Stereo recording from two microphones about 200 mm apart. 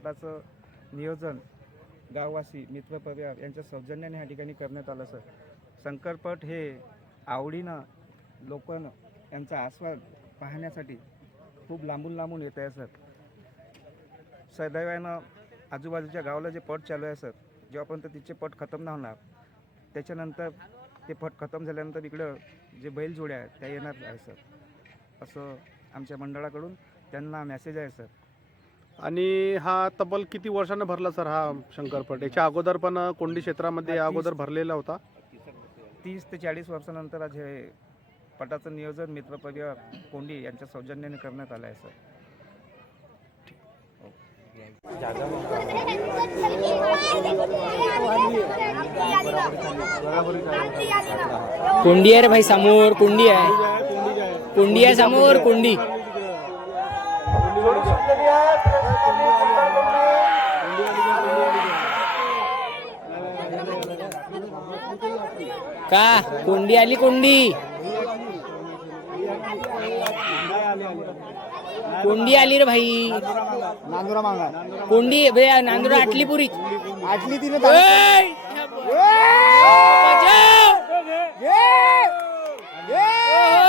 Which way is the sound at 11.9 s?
35° left (ahead or behind).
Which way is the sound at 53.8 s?
20° left (ahead or behind).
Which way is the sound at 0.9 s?
10° right (ahead or behind).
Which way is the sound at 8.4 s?
30° left (ahead or behind).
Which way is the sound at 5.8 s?
5° right (ahead or behind).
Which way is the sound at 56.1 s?
10° left (ahead or behind).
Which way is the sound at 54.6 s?
35° left (ahead or behind).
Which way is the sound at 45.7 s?
Centre (ahead or behind).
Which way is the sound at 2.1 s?
30° right (ahead or behind).